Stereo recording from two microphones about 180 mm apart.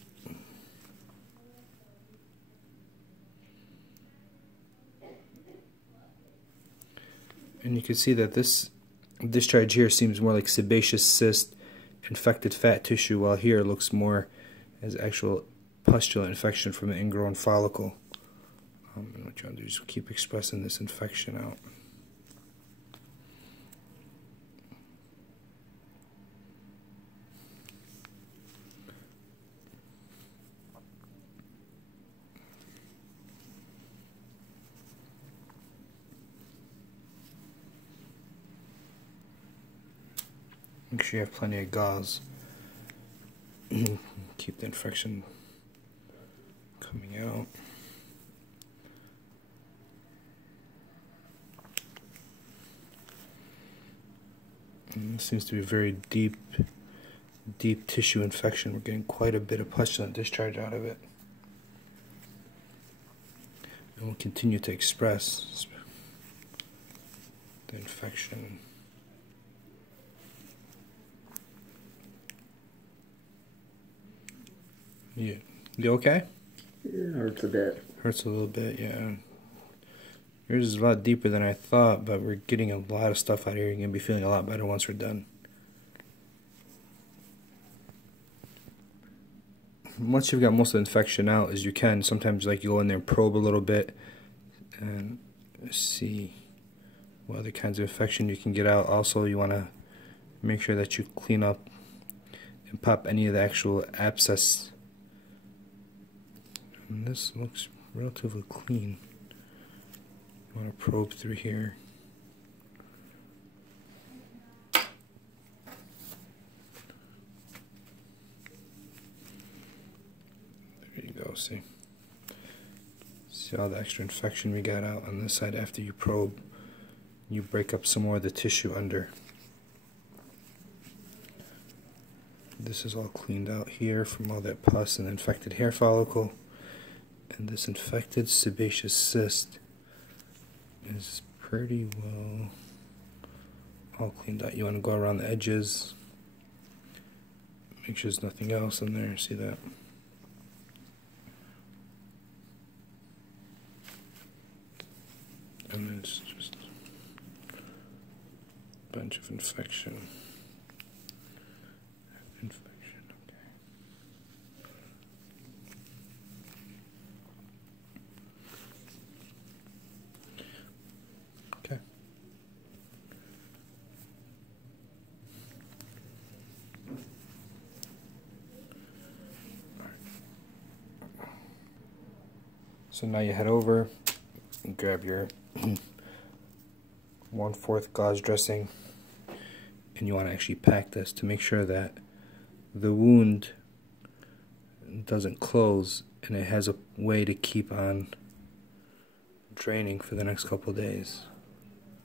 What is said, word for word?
And you can see that this discharge here seems more like sebaceous cyst, infected fat tissue, while here it looks more as actual pustule infection from an ingrown follicle. Um, and what you want to do is keep expressing this infection out. Make sure you have plenty of gauze. Keep the infection coming out. And this seems to be a very deep, deep tissue infection. We're getting quite a bit of pustulent discharge out of it. And we'll continue to express the infection. Yeah. You okay? It hurts a bit. Hurts a little bit, yeah. Yours is a lot deeper than I thought, but we're getting a lot of stuff out of here. You're going to be feeling a lot better once we're done. Once you've got most of the infection out, as you can, sometimes like you go in there and probe a little bit and see what other kinds of infection you can get out. Also, you want to make sure that you clean up and pop any of the actual abscess. And this looks relatively clean. You want to probe through here. There you go, see? See all the extra infection we got out on this side after you probe. You break up some more of the tissue under. This is all cleaned out here from all that pus and infected hair follicle. And this infected sebaceous cyst is pretty well all cleaned out. You want to go around the edges, make sure there's nothing else in there. See that? And then it's just a bunch of infection. Infection. So now you head over and grab your one-fourth gauze dressing, and you want to actually pack this to make sure that the wound doesn't close and it has a way to keep on draining for the next couple of days.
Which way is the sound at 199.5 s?
30° left (ahead or behind).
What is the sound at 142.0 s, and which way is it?
Mantra, 45° left (ahead or behind).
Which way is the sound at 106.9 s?
30° left (ahead or behind).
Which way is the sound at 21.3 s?
35° left (ahead or behind).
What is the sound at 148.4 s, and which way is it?
Speech, 40° left (ahead or behind).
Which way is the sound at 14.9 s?
25° left (ahead or behind).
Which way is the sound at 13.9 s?
35° left (ahead or behind).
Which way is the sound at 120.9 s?
30° left (ahead or behind).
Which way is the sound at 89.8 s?
15° left (ahead or behind).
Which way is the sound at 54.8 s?
45° left (ahead or behind).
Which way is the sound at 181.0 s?
25° left (ahead or behind).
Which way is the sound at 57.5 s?
25° left (ahead or behind).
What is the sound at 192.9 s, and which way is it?
Speech, 40° left (ahead or behind).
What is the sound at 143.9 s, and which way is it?
Speech, 30° left (ahead or behind).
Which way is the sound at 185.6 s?
25° left (ahead or behind).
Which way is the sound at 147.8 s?
30° left (ahead or behind).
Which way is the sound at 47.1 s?
45° left (ahead or behind).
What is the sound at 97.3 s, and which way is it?
Speech, 25° left (ahead or behind).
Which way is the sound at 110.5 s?
30° left (ahead or behind).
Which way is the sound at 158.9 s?
25° left (ahead or behind).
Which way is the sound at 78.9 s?
40° left (ahead or behind).